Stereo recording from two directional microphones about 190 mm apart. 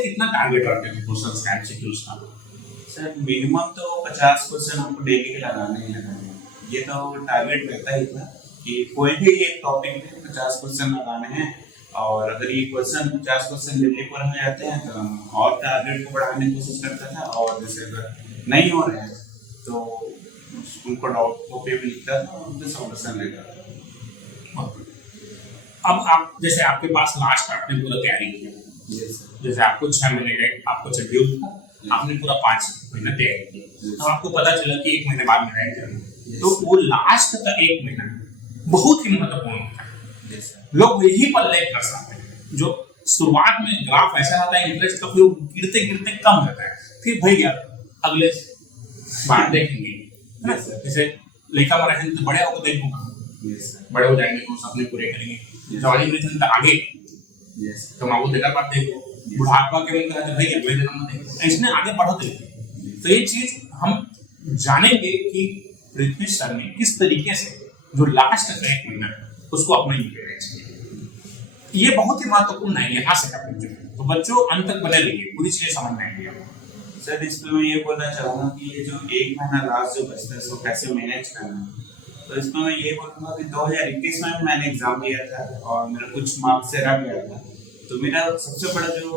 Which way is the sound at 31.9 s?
15° left (ahead or behind).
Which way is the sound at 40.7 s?
15° left (ahead or behind).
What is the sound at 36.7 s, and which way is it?
Speech, 15° left (ahead or behind).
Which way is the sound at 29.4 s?
15° left (ahead or behind).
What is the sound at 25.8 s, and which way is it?
Speech, 15° left (ahead or behind).